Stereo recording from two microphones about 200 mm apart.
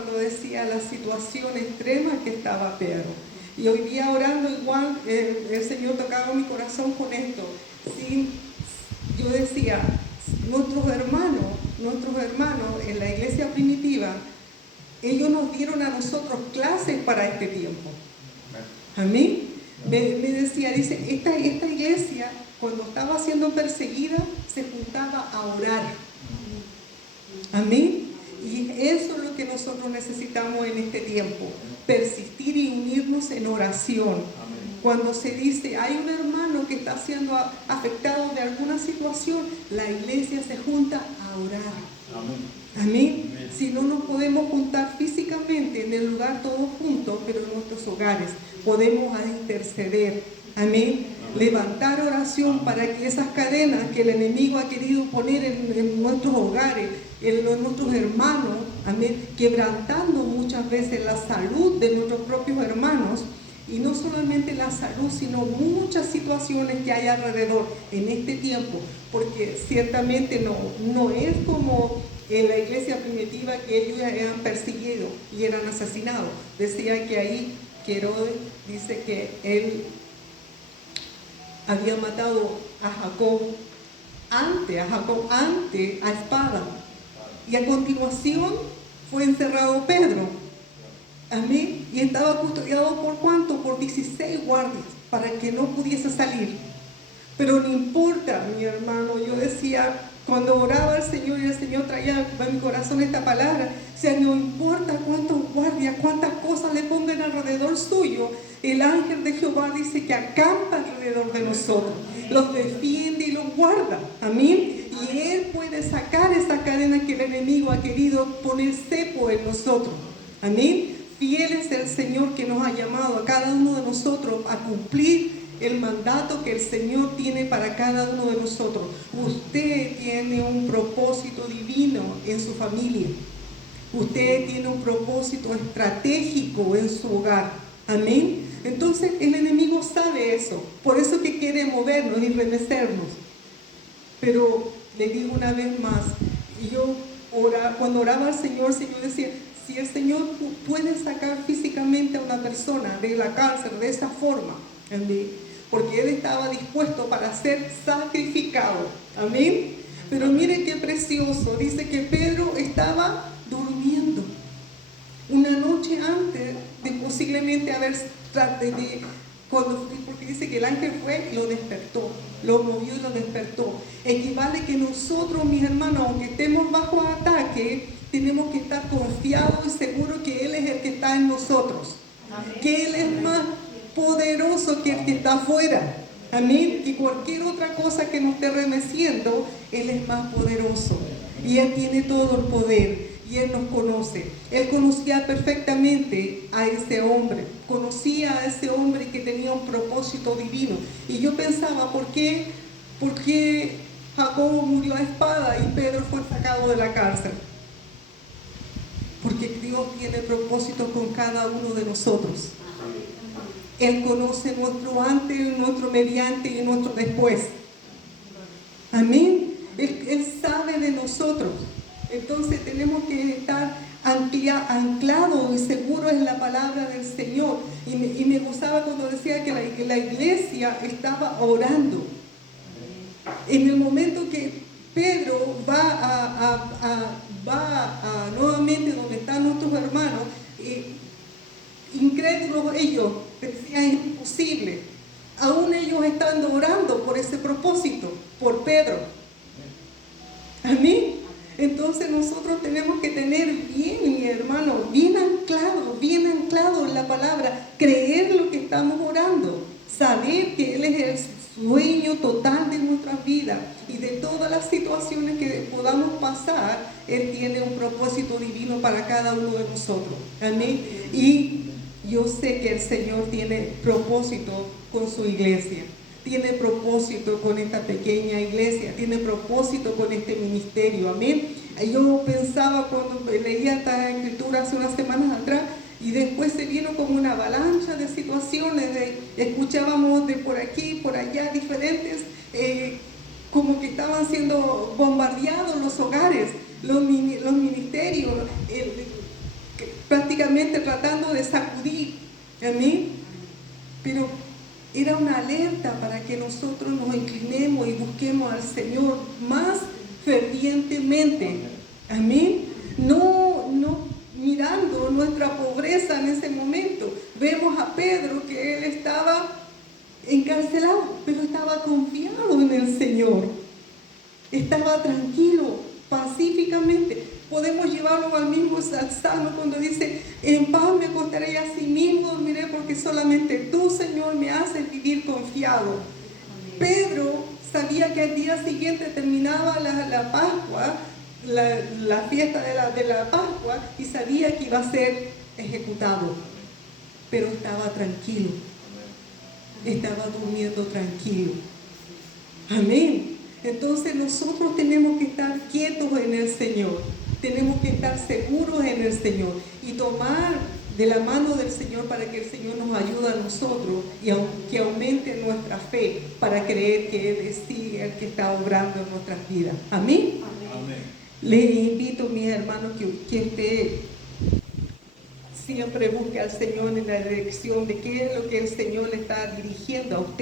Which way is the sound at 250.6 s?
60° right (ahead or behind).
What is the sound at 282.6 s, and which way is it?
A woman's voice, 60° right (ahead or behind).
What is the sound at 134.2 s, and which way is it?
A woman's voice, 60° right (ahead or behind).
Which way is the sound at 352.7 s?
60° right (ahead or behind).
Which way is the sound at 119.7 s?
60° right (ahead or behind).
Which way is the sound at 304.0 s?
60° right (ahead or behind).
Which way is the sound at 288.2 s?
60° right (ahead or behind).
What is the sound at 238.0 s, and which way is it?
Music, 60° right (ahead or behind).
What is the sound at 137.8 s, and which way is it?
A woman's voice, 60° right (ahead or behind).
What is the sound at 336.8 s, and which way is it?
A woman's voice, 60° right (ahead or behind).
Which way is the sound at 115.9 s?
60° right (ahead or behind).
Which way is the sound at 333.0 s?
60° right (ahead or behind).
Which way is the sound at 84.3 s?
60° right (ahead or behind).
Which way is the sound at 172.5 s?
60° right (ahead or behind).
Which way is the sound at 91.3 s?
60° right (ahead or behind).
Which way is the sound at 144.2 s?
60° right (ahead or behind).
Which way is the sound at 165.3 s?
60° right (ahead or behind).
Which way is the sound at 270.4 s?
60° right (ahead or behind).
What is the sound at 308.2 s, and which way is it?
A woman's voice, 60° right (ahead or behind).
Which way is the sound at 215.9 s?
60° right (ahead or behind).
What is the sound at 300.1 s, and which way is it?
A woman's voice, 60° right (ahead or behind).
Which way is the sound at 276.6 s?
65° right (ahead or behind).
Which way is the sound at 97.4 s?
60° right (ahead or behind).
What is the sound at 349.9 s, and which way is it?
A woman's voice, 60° right (ahead or behind).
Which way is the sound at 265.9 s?
60° right (ahead or behind).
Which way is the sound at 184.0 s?
60° right (ahead or behind).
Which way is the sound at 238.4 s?
60° right (ahead or behind).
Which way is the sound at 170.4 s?
60° right (ahead or behind).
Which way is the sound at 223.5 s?
60° right (ahead or behind).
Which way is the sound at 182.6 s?
60° right (ahead or behind).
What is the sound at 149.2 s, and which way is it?
A woman's voice, 60° right (ahead or behind).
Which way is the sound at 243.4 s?
60° right (ahead or behind).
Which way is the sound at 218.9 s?
60° right (ahead or behind).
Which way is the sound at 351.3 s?
60° right (ahead or behind).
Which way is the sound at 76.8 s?
60° right (ahead or behind).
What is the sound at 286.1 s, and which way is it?
A woman's voice, 60° right (ahead or behind).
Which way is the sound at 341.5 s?
60° right (ahead or behind).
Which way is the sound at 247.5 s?
60° right (ahead or behind).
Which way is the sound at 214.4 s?
60° right (ahead or behind).